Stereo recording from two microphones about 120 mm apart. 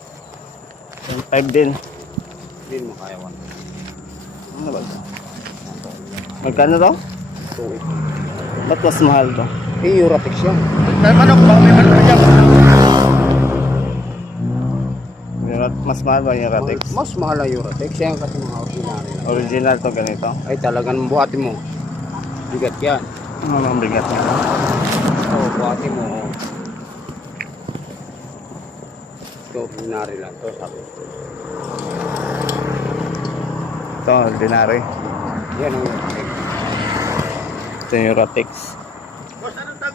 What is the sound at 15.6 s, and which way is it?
Speech, 90° left.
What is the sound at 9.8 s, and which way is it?
Speech, centre (ahead or behind).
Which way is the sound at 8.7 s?
90° left.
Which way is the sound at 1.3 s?
90° left.